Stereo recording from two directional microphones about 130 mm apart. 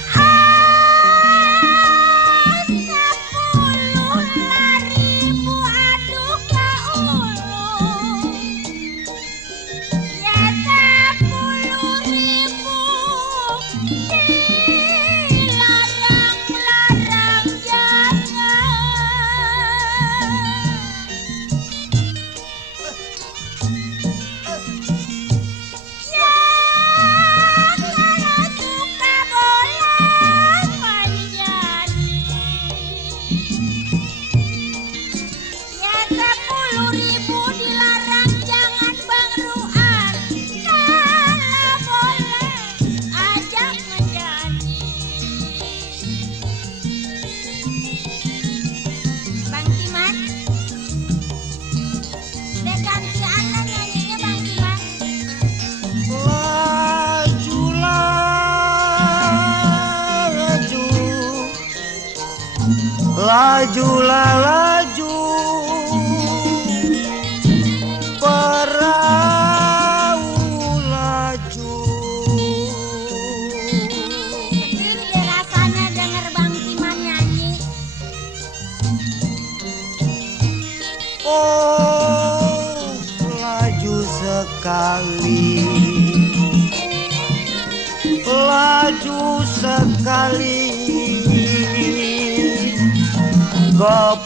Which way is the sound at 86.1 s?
40° right (ahead or behind).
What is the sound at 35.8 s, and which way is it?
Music, 25° right (ahead or behind).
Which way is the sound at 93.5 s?
40° right (ahead or behind).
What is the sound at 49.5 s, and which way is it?
Music, 25° right (ahead or behind).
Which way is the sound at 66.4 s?
55° right (ahead or behind).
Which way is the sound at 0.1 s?
20° right (ahead or behind).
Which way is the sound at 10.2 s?
20° right (ahead or behind).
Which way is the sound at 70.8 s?
20° right (ahead or behind).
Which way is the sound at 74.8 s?
25° right (ahead or behind).